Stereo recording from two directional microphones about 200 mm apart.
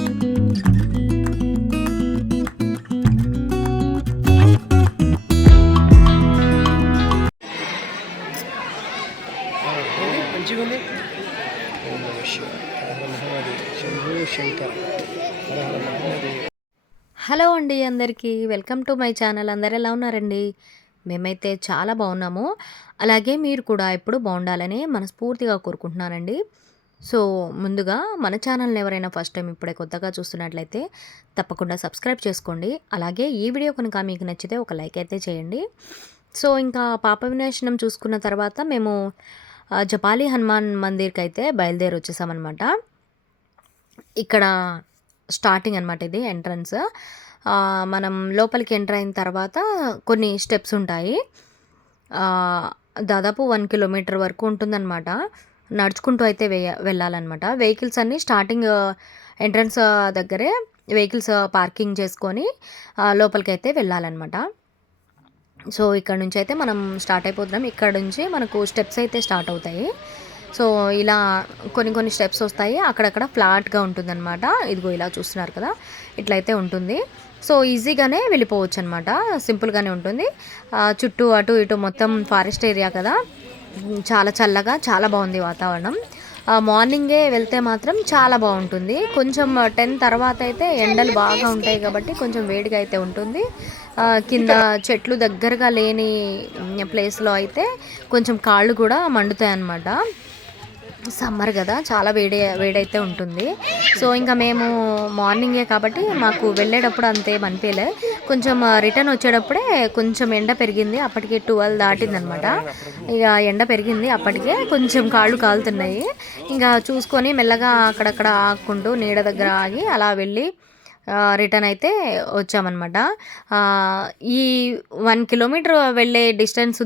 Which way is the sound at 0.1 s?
Centre (ahead or behind).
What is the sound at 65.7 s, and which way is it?
A woman's voice, 20° left (ahead or behind).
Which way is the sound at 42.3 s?
20° left (ahead or behind).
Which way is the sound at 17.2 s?
25° left (ahead or behind).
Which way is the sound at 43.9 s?
20° left (ahead or behind).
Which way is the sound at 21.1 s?
25° left (ahead or behind).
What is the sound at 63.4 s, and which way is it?
Speech, 20° left (ahead or behind).